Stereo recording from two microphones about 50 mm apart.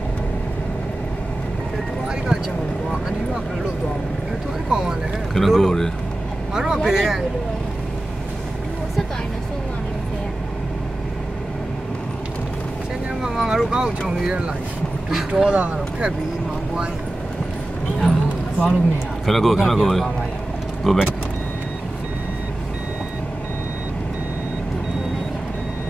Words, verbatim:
Tuari kacang, ani mah perlu tuh. Tuari kawan lah. Kena gore. Baru apa ya? Sekarang nak sungai ni saya. Saya memang baru kau jom ni lah. Dua dah, kapi mampuan. Baru ni. Kena go, kena go. Go back.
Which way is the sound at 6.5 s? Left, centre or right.
Centre.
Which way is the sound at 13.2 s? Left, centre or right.
Centre.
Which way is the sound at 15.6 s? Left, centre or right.
Right.